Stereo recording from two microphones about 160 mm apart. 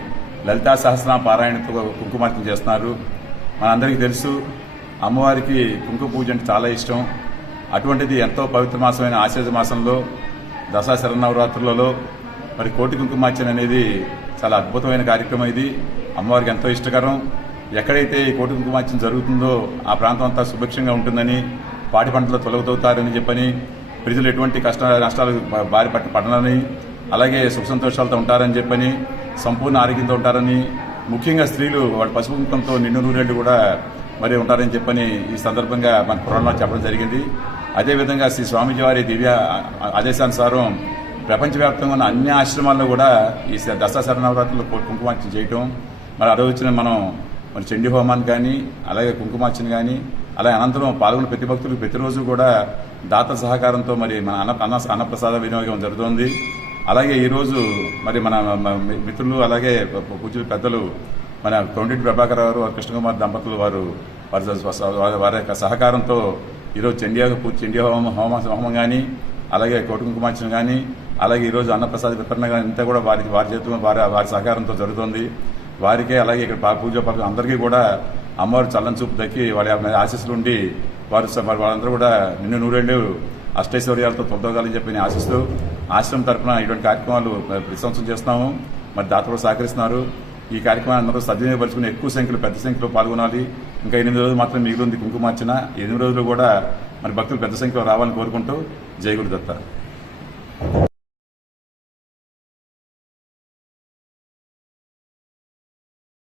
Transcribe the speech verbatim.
లలితా సహస్రనామ పారాయణతో కుంకుమార్చన చేస్తున్నారు. మనందరికీ తెలుసు అమ్మవారికి కుంకుమ పూజ అంటే చాలా ఇష్టం. అటువంటిది ఎంతో పవిత్ర మాసమైన ఆశ్వయుజ మాసంలో దసరా శరన్నవరాత్రులలో మరి కోటి కుంకుమార్చన అనేది చాలా అద్భుతమైన కార్యక్రమం. ఇది అమ్మవారికి ఎంతో ఇష్టకరం. ఎక్కడైతే ఈ కోటి కుంకుమార్చన జరుగుతుందో ఆ ప్రాంతం అంతా సుభిక్షంగా ఉంటుందని, పాడి పంటలు తొలగుతవుతారని చెప్పని, ప్రజలు ఎటువంటి కష్ట నష్టాలు బారి పట్టి పడనని, అలాగే సుఖ సంతోషాలతో ఉంటారని చెప్పని, సంపూర్ణ ఆరోగ్యంతో ఉంటారని, ముఖ్యంగా స్త్రీలు వాళ్ళ పసుపు కుంకుమతో నిండు నూరేళ్లు కూడా మరి ఉంటారని చెప్పని ఈ సందర్భంగా మన పురాణంలో చెప్పడం జరిగింది. అదేవిధంగా శ్రీ స్వామీజీ వారి దివ్య ఆదేశానుసారం ప్రపంచవ్యాప్తంగా ఉన్న అన్ని ఆశ్రమాల్లో కూడా ఈ దసరా శరన్నవరాత్రులు కుంకుమార్చన చేయటం, మరి అదే వచ్చిన మనం మరి చండీ హోమాన్ని కానీ అలాగే కుంకుమార్చన కానీ అలాగే అనంతరం పాల్గొన్న ప్రతి భక్తులు ప్రతిరోజు కూడా దాతల సహకారంతో మరి మన అన్న అన్న అన్నప్రసాద వినియోగం జరుగుతోంది. అలాగే ఈరోజు మరి మన మిత్రులు అలాగే పూజ్యులు పెద్దలు మన కొండెట్టి ప్రభాకర్ గారు వారు కృష్ణకుమార్ దంపతులు వారు వారి యొక్క సహకారంతో ఈరోజు చండీ చండీ హోమ హోమ హోమం కానీ అలాగే కోటి కుంకుమార్చన కానీ అలాగే ఈరోజు అన్నప్రసాద వితరణ కానీ ఇంత కూడా వారికి వారి చేతుల్లో వారి వారి సహకారంతో జరుగుతుంది. వారికే అలాగే ఇక్కడ పూజా పథకం అందరికీ కూడా అమ్మవారు చల్లని చూపు దక్కి వారి ఆశీస్సులు ఉండి వారు వాళ్ళందరూ కూడా నిన్ను నూరేళ్లు అష్టైశ్వర్యాలతో తొలగాలని చెప్పి ఆశిస్తూ ఆశ్రమం తరఫున ఇటువంటి కార్యక్రమాలు ప్రతి సంవత్సరం చేస్తున్నాము. మరి దాతలు సహకరిస్తున్నారు. ఈ కార్యక్రమాన్ని అందరూ సద్వినియోగపరుచుకుని ఎక్కువ సంఖ్యలో పెద్ద సంఖ్యలో పాల్గొనాలి. ఇంకా ఎనిమిది రోజులు మాత్రం మిగిలింది కుంకుమార్చన. ఎనిమిది రోజులు కూడా మరి భక్తులు పెద్ద సంఖ్యలో రావాలని కోరుకుంటూ జై గురుదత్త.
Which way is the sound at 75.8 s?
20° right (ahead or behind).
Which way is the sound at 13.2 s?
25° right (ahead or behind).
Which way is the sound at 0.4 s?
15° right (ahead or behind).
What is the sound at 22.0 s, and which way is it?
A man's voice, 20° right (ahead or behind).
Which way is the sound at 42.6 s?
25° right (ahead or behind).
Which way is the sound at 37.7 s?
20° right (ahead or behind).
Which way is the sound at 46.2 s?
25° right (ahead or behind).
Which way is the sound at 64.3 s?
20° right (ahead or behind).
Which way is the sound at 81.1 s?
20° right (ahead or behind).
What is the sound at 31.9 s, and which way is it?
A man's voice, 20° right (ahead or behind).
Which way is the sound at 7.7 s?
20° right (ahead or behind).